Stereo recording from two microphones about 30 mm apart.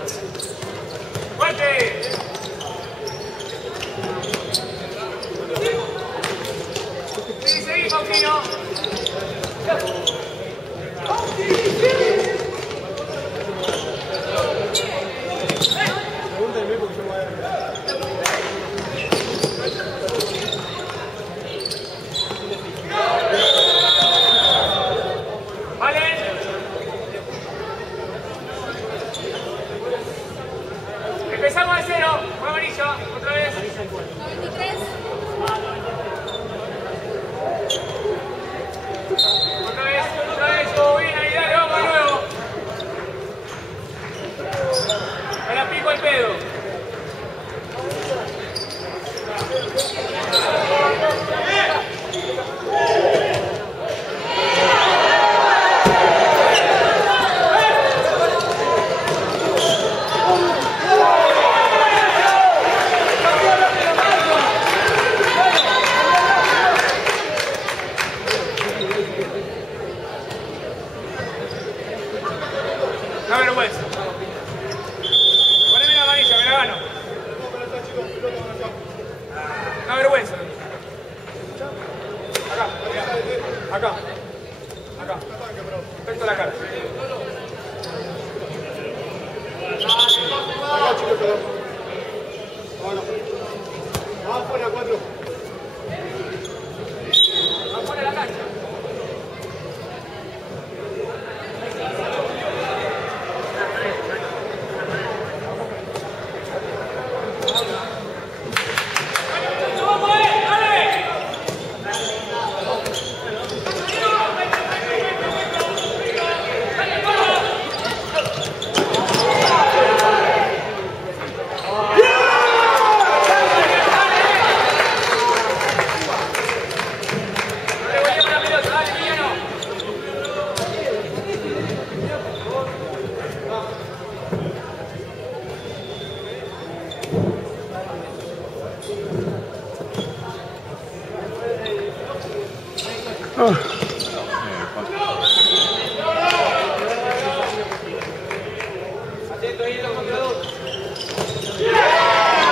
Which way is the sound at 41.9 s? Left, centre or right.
Centre.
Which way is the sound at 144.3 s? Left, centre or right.
Centre.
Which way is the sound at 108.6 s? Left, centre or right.
Right.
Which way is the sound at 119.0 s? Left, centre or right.
Centre.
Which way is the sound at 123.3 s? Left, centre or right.
Centre.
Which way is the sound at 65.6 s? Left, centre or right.
Centre.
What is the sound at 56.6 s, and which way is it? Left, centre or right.
Basketball bounce, centre.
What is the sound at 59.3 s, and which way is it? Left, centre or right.
Basketball bounce, centre.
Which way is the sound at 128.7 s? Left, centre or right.
Centre.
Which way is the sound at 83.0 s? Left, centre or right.
Centre.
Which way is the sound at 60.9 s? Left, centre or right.
Centre.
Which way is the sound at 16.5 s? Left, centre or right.
Centre.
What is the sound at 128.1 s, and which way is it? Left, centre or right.
Basketball bounce, centre.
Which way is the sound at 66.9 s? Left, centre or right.
Centre.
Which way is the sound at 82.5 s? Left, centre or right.
Centre.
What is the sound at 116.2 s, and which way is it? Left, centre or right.
Basketball bounce, centre.